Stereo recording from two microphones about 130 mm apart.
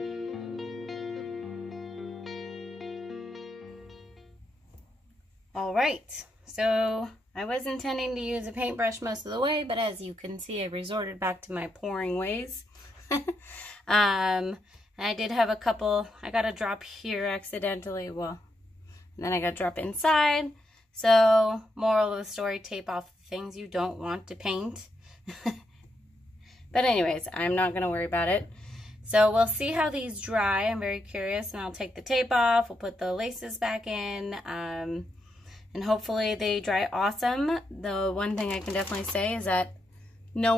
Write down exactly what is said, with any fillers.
All right, so I was intending to use a paintbrush most of the way, but as you can see, I resorted back to my pouring ways. um, and I did have a couple, I got a drop here accidentally, well, and then I got a drop inside. So, moral of the story, tape off the things you don't want to paint. But anyways, I'm not going to worry about it. So we'll see how these dry. I'm very curious, and I'll take the tape off. We'll put the laces back in, um, and hopefully they dry awesome. The one thing I can definitely say is that no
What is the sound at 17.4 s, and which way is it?
A woman's voice, 15° left (ahead or behind).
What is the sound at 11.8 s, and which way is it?
A woman's voice, 5° left (ahead or behind).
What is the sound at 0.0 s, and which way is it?
Music, centre (ahead or behind).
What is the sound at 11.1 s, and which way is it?
Speech, 15° right (ahead or behind).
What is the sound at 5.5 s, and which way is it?
Speech, centre (ahead or behind).